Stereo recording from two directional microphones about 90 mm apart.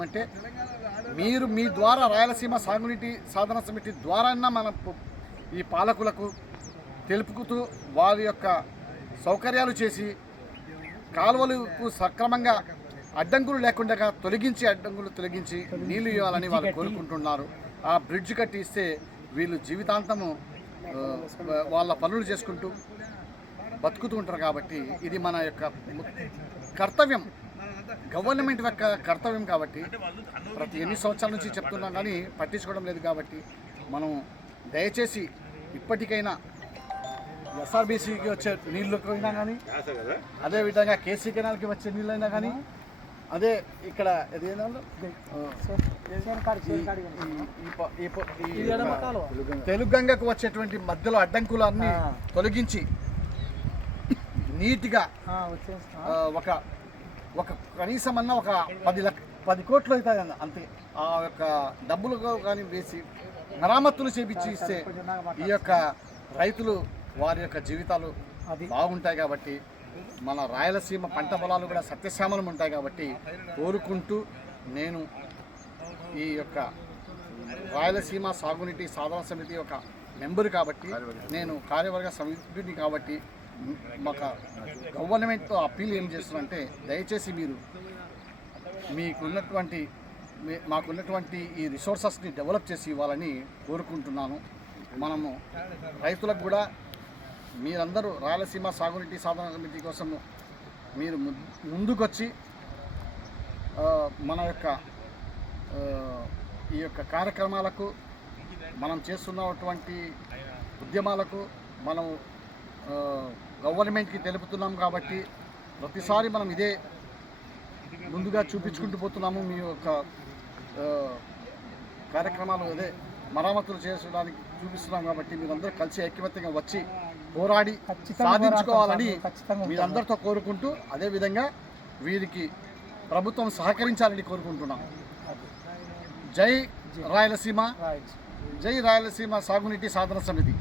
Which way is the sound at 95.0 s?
Centre (ahead or behind).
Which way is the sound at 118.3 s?
10° right (ahead or behind).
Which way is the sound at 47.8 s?
10° left (ahead or behind).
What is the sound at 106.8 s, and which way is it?
Speech, 10° right (ahead or behind).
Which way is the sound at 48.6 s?
15° right (ahead or behind).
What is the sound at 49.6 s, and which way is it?
Speech, 10° left (ahead or behind).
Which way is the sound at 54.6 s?
10° right (ahead or behind).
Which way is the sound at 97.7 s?
5° right (ahead or behind).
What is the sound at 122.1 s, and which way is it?
Speech, 10° right (ahead or behind).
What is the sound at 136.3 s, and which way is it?
Speech, 5° right (ahead or behind).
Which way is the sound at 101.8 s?
15° right (ahead or behind).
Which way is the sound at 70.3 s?
10° right (ahead or behind).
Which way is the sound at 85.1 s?
5° right (ahead or behind).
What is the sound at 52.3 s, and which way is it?
Speech, centre (ahead or behind).